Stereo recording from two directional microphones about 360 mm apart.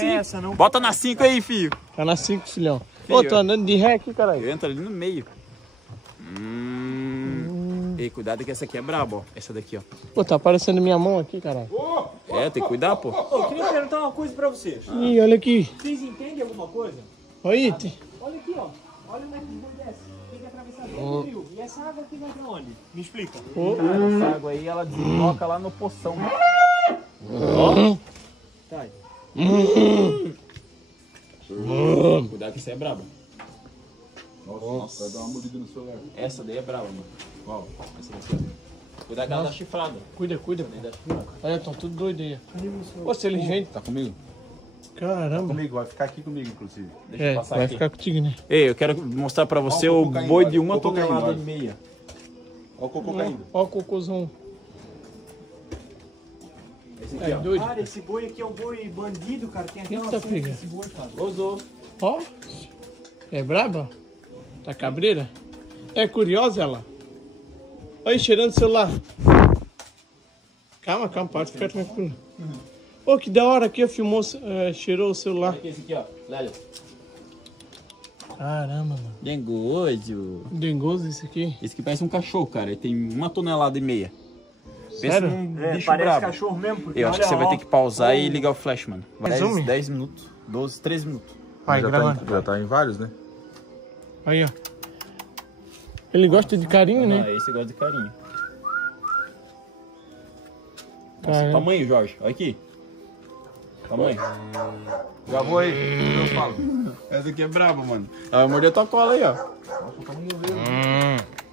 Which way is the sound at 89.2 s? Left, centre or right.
Centre.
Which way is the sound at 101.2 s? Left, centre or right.
Centre.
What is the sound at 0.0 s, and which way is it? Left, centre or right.
Speech, centre.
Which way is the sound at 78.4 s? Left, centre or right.
Centre.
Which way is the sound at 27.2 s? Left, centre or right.
Centre.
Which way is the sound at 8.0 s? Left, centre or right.
Centre.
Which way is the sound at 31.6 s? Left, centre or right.
Centre.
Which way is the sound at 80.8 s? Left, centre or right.
Centre.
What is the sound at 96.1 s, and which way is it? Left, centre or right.
Speech, centre.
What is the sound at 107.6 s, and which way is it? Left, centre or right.
Speech, right.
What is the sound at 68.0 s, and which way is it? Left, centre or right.
A man's voice, centre.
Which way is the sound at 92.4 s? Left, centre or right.
Centre.